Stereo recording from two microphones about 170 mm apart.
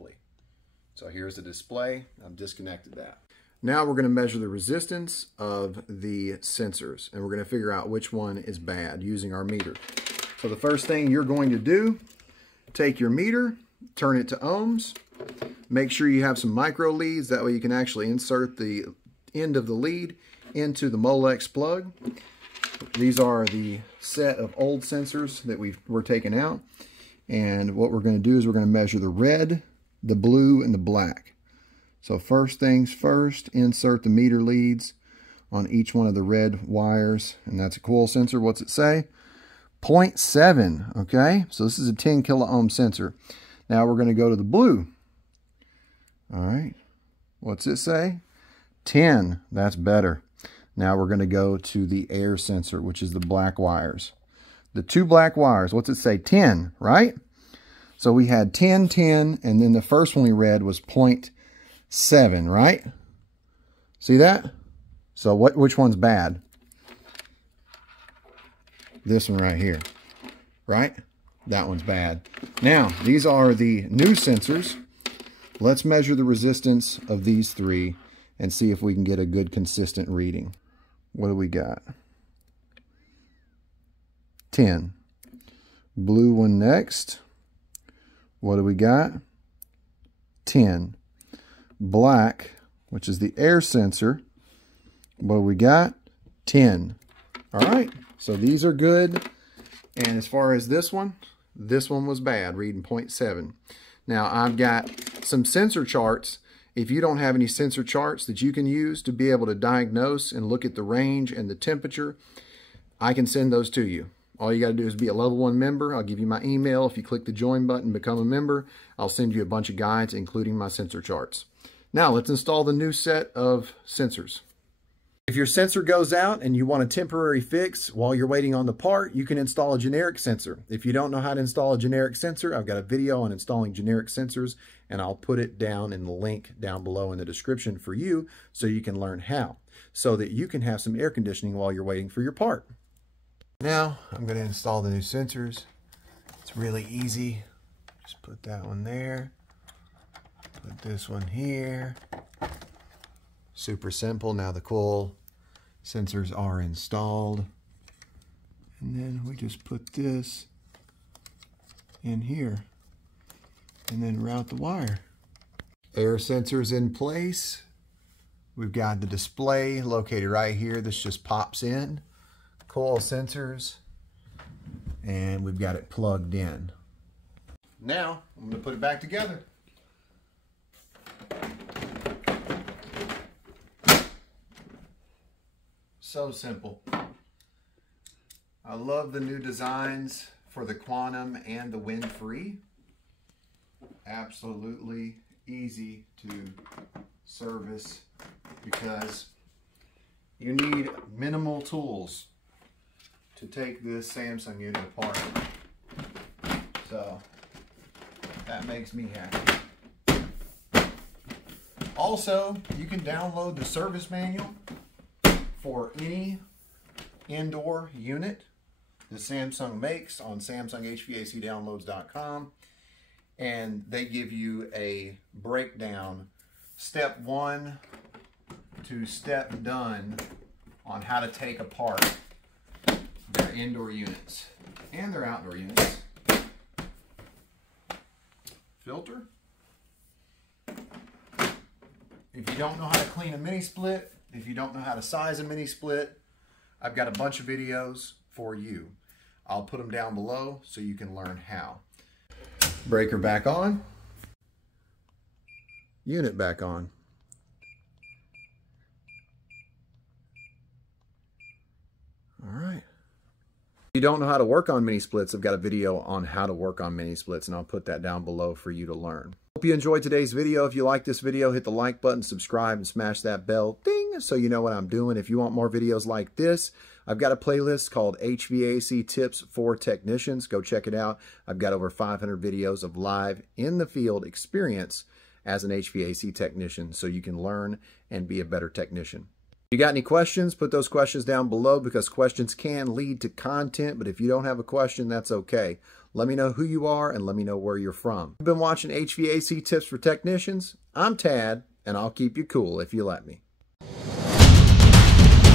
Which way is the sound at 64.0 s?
35° right (ahead or behind).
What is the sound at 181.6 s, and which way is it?
Tap, 5° left (ahead or behind).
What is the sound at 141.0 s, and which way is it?
Speech, 10° left (ahead or behind).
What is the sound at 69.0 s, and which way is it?
Speech, 50° right (ahead or behind).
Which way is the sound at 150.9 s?
Centre (ahead or behind).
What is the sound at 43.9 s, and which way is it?
Speech, 15° right (ahead or behind).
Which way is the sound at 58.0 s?
15° left (ahead or behind).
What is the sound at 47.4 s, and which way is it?
Speech, 30° right (ahead or behind).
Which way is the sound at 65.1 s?
15° right (ahead or behind).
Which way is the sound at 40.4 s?
10° right (ahead or behind).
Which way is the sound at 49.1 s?
10° left (ahead or behind).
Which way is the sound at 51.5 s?
20° right (ahead or behind).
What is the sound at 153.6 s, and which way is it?
Speech, centre (ahead or behind).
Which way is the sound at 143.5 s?
5° right (ahead or behind).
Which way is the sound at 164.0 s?
Centre (ahead or behind).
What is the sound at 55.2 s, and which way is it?
Speech, 10° right (ahead or behind).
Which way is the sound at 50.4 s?
15° left (ahead or behind).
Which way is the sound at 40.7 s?
Centre (ahead or behind).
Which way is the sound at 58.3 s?
25° right (ahead or behind).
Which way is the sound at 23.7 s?
30° right (ahead or behind).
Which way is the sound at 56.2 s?
10° left (ahead or behind).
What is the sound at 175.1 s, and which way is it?
Speech, 5° left (ahead or behind).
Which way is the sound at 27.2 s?
50° right (ahead or behind).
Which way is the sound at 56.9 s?
10° left (ahead or behind).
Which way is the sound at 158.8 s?
5° right (ahead or behind).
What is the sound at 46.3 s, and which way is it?
Speech, 40° right (ahead or behind).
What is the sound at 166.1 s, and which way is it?
Speech, centre (ahead or behind).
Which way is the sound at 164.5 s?
Centre (ahead or behind).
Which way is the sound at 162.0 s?
Centre (ahead or behind).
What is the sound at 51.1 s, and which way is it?
Speech, 20° left (ahead or behind).